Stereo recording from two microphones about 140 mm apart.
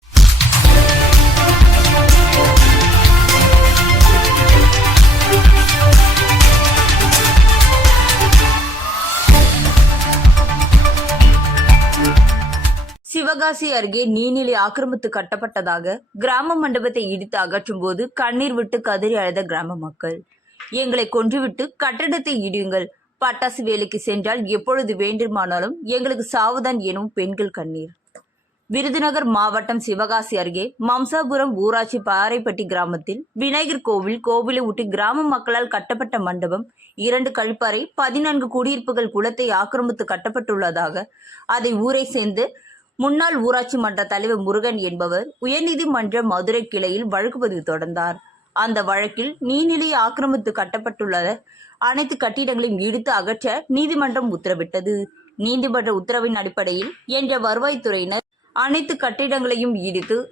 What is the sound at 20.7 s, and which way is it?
A woman's voice, 20° right (ahead or behind).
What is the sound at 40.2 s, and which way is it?
Speech, 20° right (ahead or behind).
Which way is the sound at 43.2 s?
25° right (ahead or behind).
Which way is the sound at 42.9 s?
10° right (ahead or behind).